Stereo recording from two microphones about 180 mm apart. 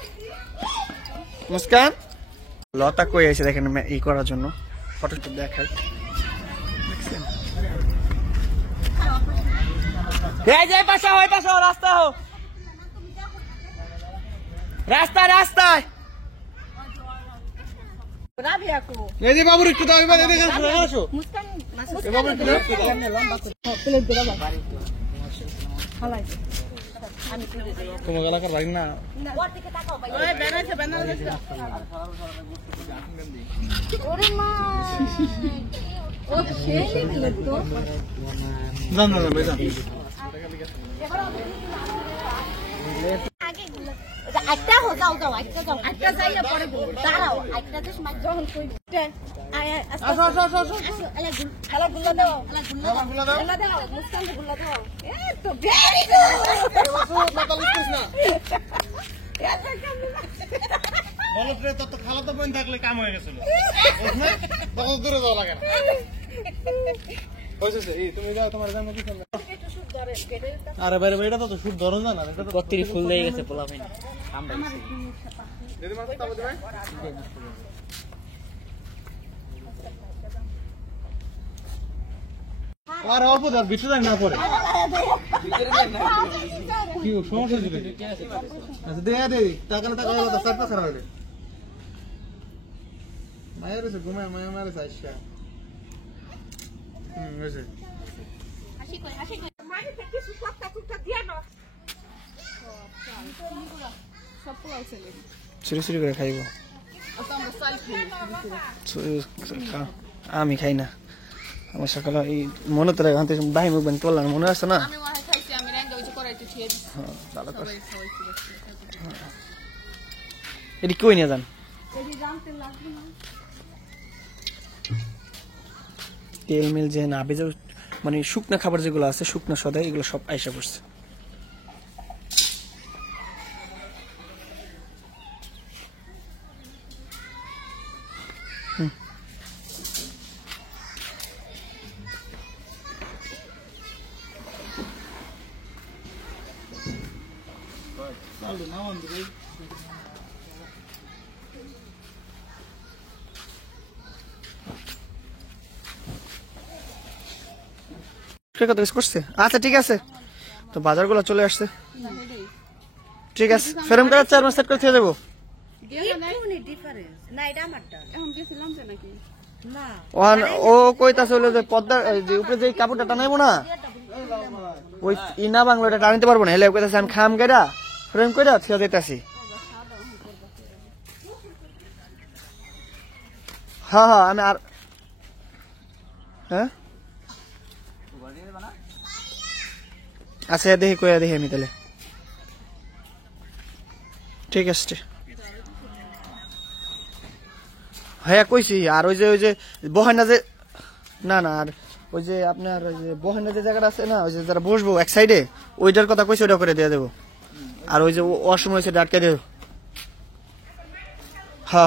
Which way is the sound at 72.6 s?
55° left (ahead or behind).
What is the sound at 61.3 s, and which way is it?
A man's voice, 45° right (ahead or behind).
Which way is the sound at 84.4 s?
20° left (ahead or behind).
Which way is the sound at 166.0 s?
60° right (ahead or behind).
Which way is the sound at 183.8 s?
20° left (ahead or behind).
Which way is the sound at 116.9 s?
5° right (ahead or behind).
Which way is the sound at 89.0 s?
45° right (ahead or behind).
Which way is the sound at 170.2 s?
5° left (ahead or behind).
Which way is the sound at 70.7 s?
25° right (ahead or behind).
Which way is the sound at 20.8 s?
35° left (ahead or behind).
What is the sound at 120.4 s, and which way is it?
Music, 5° left (ahead or behind).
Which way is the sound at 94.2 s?
60° right (ahead or behind).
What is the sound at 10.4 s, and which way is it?
A man's voice, 10° right (ahead or behind).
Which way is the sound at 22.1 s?
15° left (ahead or behind).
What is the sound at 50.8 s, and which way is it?
A man's voice, 55° right (ahead or behind).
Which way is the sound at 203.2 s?
40° right (ahead or behind).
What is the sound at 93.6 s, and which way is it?
A man's voice, 60° right (ahead or behind).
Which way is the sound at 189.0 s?
90° left.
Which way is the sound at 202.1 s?
15° right (ahead or behind).